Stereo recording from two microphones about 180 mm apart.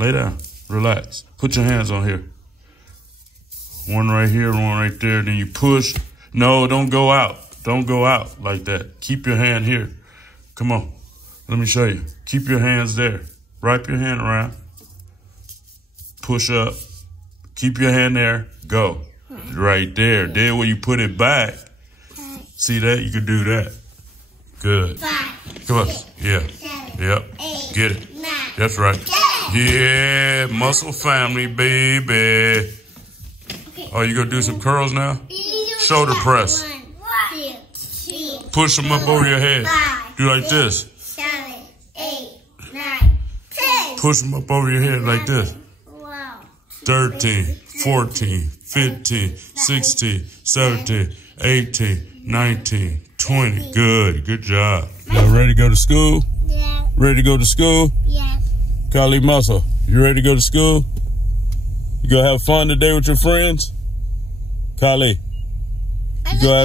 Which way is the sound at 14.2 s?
10° right (ahead or behind).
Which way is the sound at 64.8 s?
30° left (ahead or behind).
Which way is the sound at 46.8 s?
15° right (ahead or behind).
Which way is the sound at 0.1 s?
25° right (ahead or behind).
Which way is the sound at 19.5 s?
20° right (ahead or behind).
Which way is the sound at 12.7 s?
25° right (ahead or behind).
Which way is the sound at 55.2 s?
20° left (ahead or behind).